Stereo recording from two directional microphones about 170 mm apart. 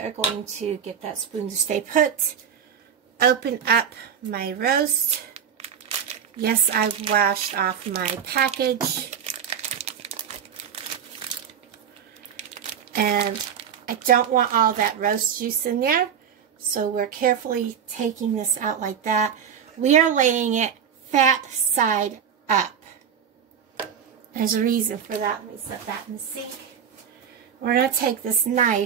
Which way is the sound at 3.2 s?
65° right (ahead or behind).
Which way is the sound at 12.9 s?
60° right (ahead or behind).